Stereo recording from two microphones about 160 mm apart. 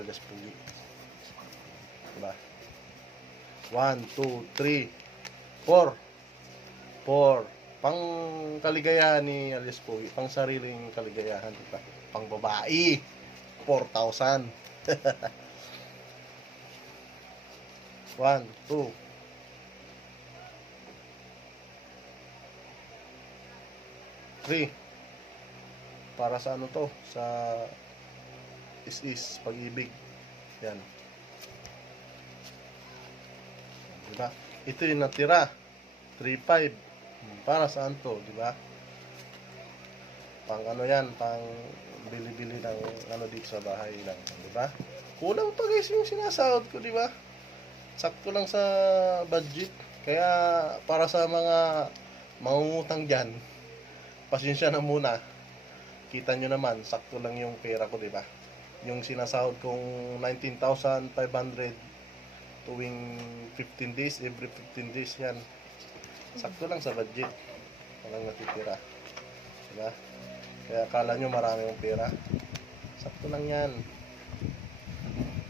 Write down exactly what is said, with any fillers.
Gas pugi. Diba? One, two, three, four. Four. Pang kaligayahan ni alias pugi. Pang sariling kaligayahan. Diba? Pang babae. Four thousand. One, two. Three. Para sa ano to? Sa is-is, pag-ibig. Yan. Diba? Ito yung natira. three five. Para saan to? Diba? Pang ano yan? Pang bili-bili ng ano dito sa bahay lang. Diba? Kulang pa guys yung sinasahod ko. Diba? Sakto lang sa budget. Kaya para sa mga mangungutang dyan, pasensya na muna. Kita nyo naman, sakto lang yung pera ko, diba? Yung sinasahod kong nineteen thousand five hundred tuwing fifteen days, every fifteen days yan. Sakto lang sa budget. Walang natitira. Diba? Kaya akala nyo marami yung pera. Sakto lang yan.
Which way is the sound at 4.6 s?
20° left (ahead or behind).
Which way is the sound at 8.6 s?
25° left (ahead or behind).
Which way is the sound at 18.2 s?
20° left (ahead or behind).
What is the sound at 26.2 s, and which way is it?
Speech, 25° left (ahead or behind).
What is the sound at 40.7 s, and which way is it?
Speech, 20° left (ahead or behind).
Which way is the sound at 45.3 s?
20° left (ahead or behind).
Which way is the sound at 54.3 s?
20° left (ahead or behind).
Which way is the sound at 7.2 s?
25° left (ahead or behind).